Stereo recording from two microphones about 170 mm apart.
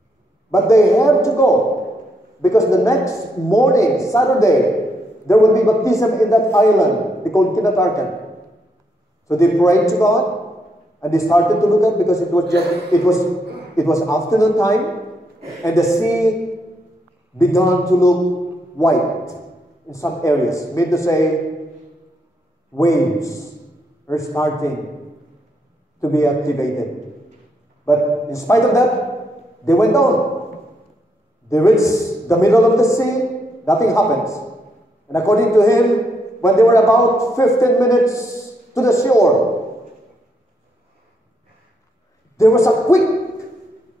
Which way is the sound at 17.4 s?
20° left (ahead or behind).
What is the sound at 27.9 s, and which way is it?
A man's voice, 15° left (ahead or behind).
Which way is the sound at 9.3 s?
15° left (ahead or behind).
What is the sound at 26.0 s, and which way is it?
A man's voice, 15° left (ahead or behind).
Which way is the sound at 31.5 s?
15° left (ahead or behind).